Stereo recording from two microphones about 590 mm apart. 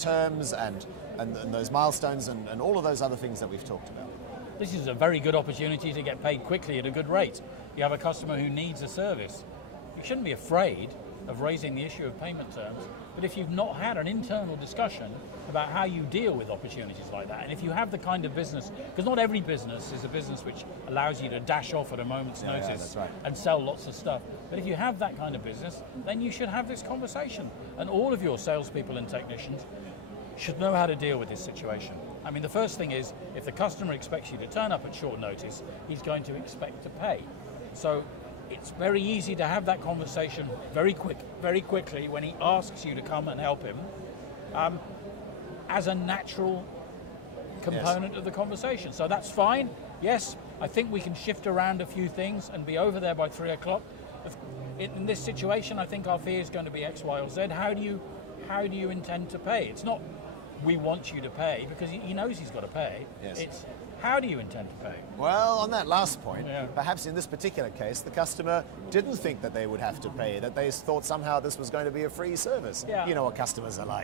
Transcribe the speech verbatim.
terms and, and, and those milestones and, and all of those other things that we've talked about. This is a very good opportunity to get paid quickly at a good rate. You have a customer who needs a service. You shouldn't be afraid of raising the issue of payment terms, but if you've not had an internal discussion about how you deal with opportunities like that, and if you have the kind of business, because not every business is a business which allows you to dash off at a moment's yeah, notice yeah, that's right. and sell lots of stuff, but if you have that kind of business, then you should have this conversation, and all of your salespeople and technicians should know how to deal with this situation. I mean, the first thing is, if the customer expects you to turn up at short notice, he's going to expect to pay. So it's very easy to have that conversation very quick, very quickly when he asks you to come and help him, um, as a natural component yes. of the conversation. So that's fine. Yes, I think we can shift around a few things and be over there by three o'clock. In this situation, I think our fee is going to be X, Y, or Z. How do you, how do you intend to pay? It's not we want you to pay, because he knows he's got to pay. Yes. It's how do you intend to pay? Well, on that last point, yeah. perhaps in this particular case, the customer didn't think that they would have to pay, that they thought somehow this was going to be a free service. Yeah. You know what customers are like.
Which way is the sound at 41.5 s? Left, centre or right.
Left.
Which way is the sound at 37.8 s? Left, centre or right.
Left.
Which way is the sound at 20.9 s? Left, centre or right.
Left.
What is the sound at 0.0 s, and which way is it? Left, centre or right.
Speech, right.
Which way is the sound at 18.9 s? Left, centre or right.
Left.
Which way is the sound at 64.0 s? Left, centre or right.
Left.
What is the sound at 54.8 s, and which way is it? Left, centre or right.
A man's voice, left.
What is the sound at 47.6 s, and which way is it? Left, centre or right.
A man's voice, left.